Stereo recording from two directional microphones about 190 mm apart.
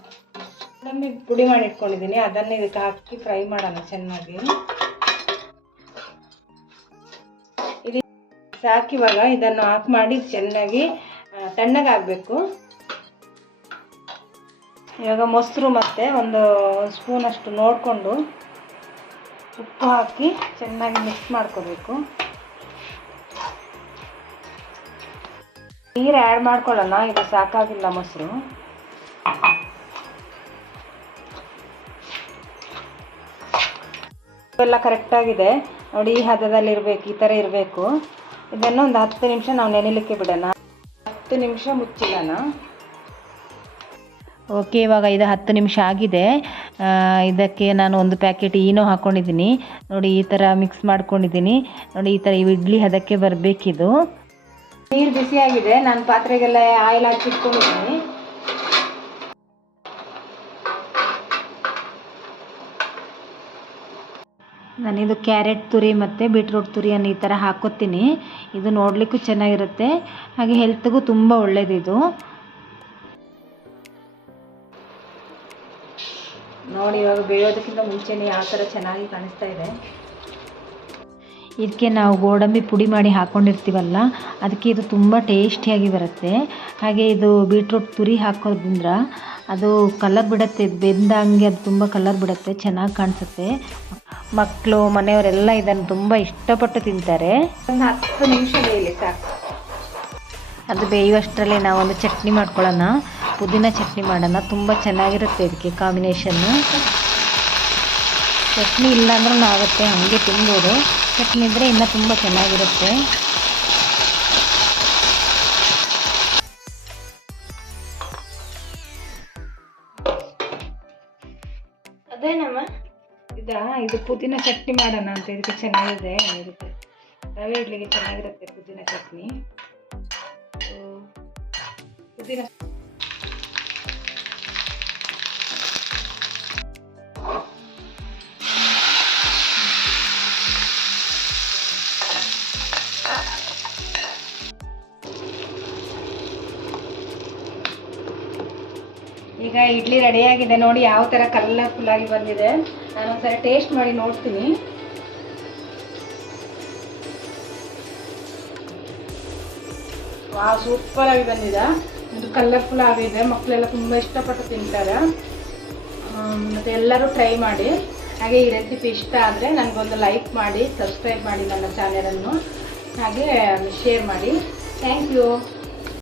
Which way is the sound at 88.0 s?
5° left (ahead or behind).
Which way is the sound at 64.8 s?
5° right (ahead or behind).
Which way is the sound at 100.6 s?
5° right (ahead or behind).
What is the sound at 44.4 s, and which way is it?
A woman's voice, centre (ahead or behind).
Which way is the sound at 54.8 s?
15° left (ahead or behind).